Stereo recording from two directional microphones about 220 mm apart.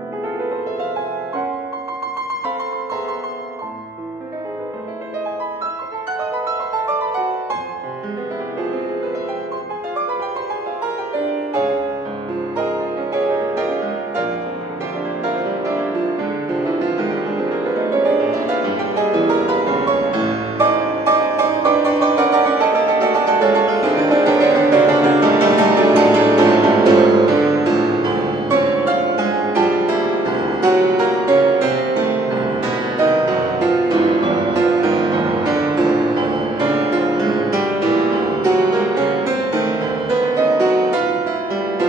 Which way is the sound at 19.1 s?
20° right (ahead or behind).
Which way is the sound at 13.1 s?
10° right (ahead or behind).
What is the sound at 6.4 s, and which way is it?
Music, 10° right (ahead or behind).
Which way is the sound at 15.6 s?
15° right (ahead or behind).